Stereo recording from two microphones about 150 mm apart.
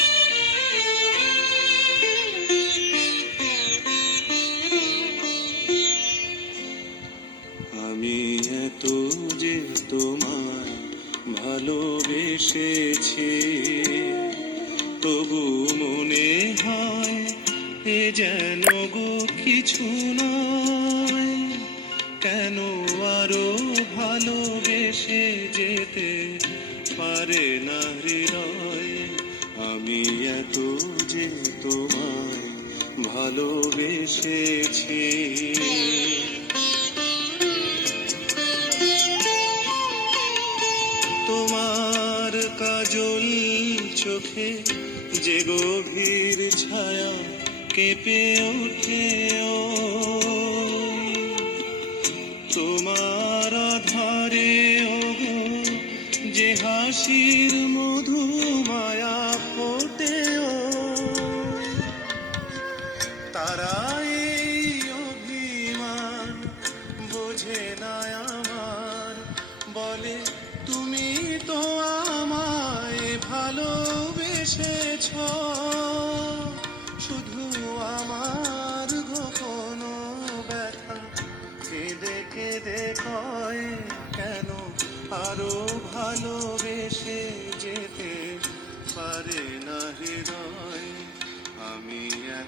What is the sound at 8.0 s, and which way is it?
Music, 35° left (ahead or behind).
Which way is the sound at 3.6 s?
40° left (ahead or behind).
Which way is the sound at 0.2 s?
40° left (ahead or behind).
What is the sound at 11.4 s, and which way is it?
Music, 35° left (ahead or behind).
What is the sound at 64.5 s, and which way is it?
Music, 25° right (ahead or behind).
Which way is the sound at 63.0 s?
Centre (ahead or behind).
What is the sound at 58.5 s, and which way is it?
Music, 10° left (ahead or behind).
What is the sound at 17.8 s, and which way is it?
Music, 45° left (ahead or behind).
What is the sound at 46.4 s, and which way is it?
Music, 35° left (ahead or behind).